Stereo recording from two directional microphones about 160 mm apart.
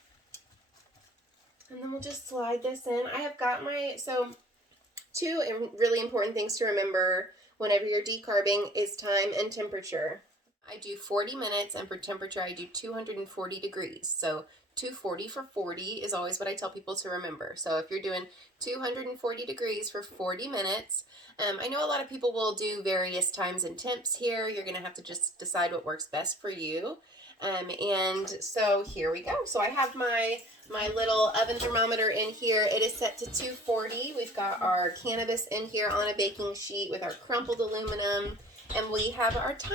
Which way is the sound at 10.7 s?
25° right (ahead or behind).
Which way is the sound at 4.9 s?
20° right (ahead or behind).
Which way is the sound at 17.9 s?
Centre (ahead or behind).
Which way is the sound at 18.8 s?
25° right (ahead or behind).